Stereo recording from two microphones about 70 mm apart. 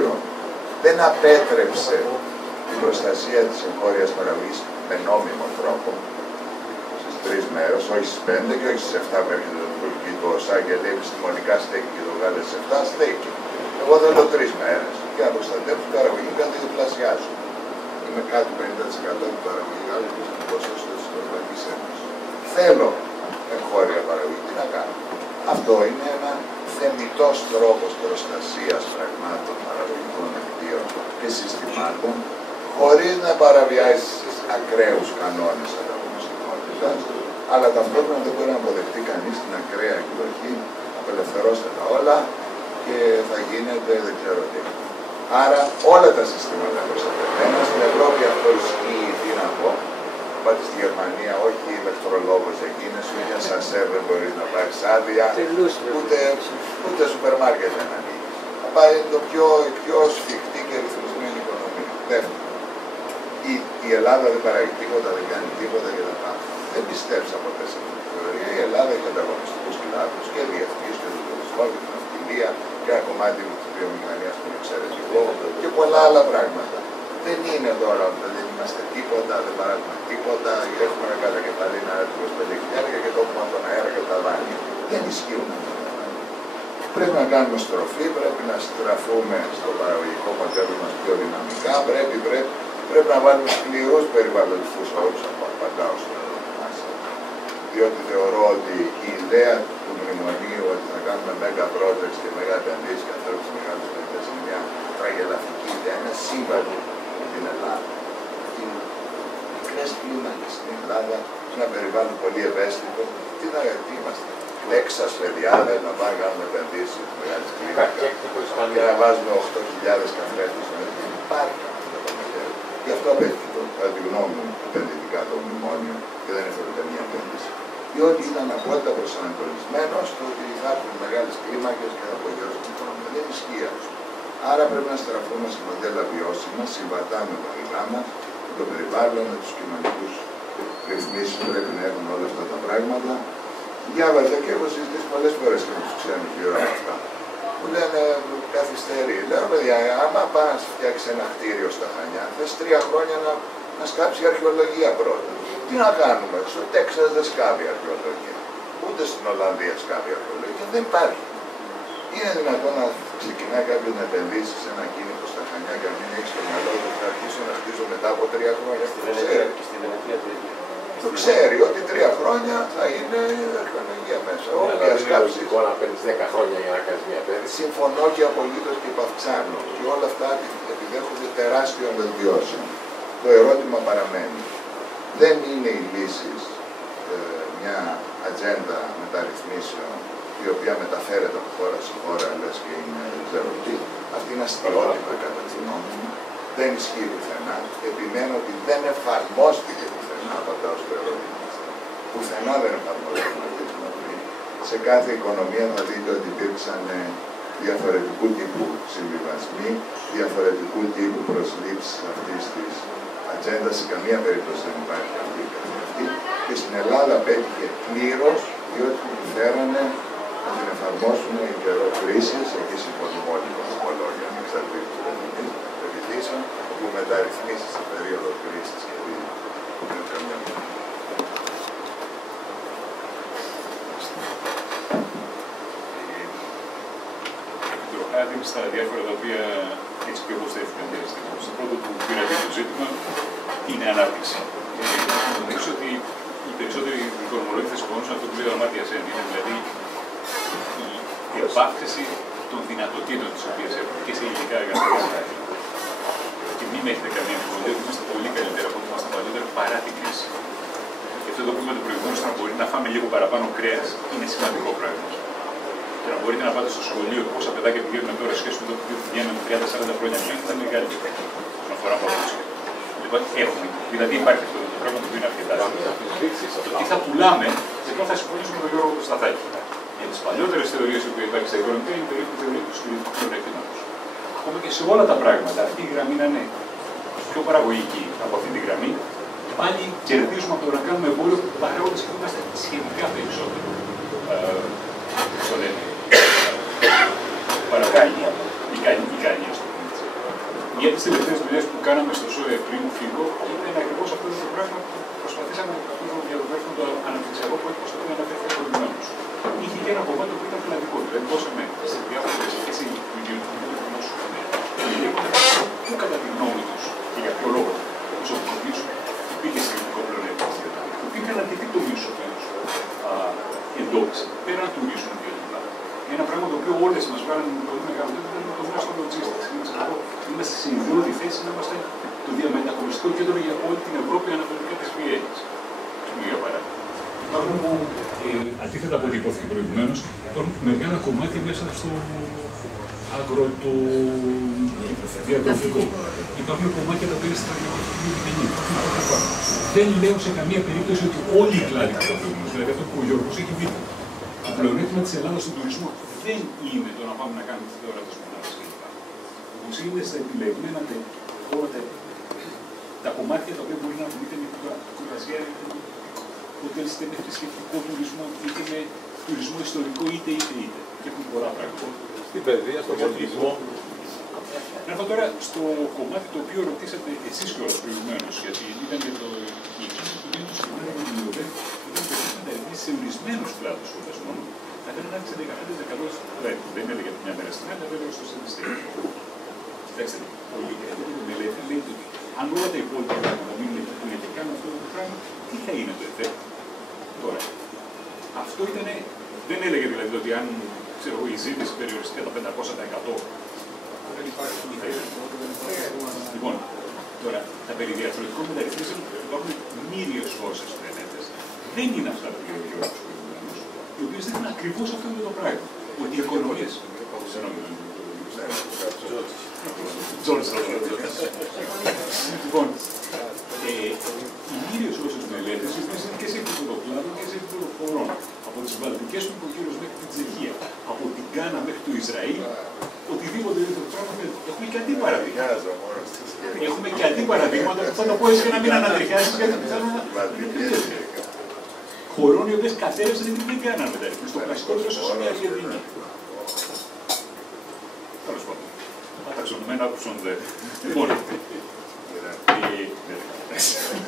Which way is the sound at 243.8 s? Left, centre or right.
Centre.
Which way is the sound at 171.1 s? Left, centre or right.
Centre.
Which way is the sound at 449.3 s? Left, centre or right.
Centre.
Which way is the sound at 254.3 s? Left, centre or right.
Centre.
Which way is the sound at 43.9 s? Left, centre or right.
Centre.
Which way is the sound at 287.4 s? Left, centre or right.
Centre.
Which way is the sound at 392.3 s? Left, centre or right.
Centre.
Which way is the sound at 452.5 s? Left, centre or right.
Centre.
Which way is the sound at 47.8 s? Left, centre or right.
Centre.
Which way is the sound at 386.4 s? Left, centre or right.
Centre.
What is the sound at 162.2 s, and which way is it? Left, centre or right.
Speech, centre.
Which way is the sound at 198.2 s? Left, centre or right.
Centre.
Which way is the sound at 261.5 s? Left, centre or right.
Centre.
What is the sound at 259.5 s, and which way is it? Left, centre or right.
Speech, centre.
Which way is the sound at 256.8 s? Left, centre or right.
Centre.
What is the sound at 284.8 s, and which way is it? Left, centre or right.
A man's voice, centre.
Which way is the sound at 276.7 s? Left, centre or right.
Centre.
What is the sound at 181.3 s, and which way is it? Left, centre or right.
A man's voice, centre.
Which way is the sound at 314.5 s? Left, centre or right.
Centre.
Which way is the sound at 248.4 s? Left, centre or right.
Centre.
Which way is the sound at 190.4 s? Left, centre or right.
Centre.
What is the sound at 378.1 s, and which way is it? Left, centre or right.
Speech, centre.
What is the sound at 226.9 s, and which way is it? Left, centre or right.
Speech, centre.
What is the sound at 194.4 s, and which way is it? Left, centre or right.
A man's voice, centre.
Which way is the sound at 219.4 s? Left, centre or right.
Centre.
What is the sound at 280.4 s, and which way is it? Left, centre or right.
A man's voice, centre.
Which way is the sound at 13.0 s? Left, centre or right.
Centre.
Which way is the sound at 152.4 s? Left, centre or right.
Centre.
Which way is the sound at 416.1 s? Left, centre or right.
Centre.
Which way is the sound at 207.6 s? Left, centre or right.
Centre.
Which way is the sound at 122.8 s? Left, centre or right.
Centre.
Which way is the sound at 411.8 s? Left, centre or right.
Centre.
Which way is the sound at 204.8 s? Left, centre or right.
Centre.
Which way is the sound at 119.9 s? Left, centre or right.
Centre.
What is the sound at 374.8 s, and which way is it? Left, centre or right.
Speech, centre.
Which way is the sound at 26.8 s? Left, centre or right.
Centre.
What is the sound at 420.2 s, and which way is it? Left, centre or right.
Speech, centre.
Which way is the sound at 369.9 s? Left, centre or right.
Centre.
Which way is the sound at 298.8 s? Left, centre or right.
Centre.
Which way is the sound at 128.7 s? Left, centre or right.
Centre.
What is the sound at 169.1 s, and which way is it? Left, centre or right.
A man's voice, centre.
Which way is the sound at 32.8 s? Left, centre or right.
Centre.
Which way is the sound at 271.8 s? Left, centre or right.
Centre.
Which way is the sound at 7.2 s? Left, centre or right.
Centre.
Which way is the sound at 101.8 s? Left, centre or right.
Centre.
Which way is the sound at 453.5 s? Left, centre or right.
Centre.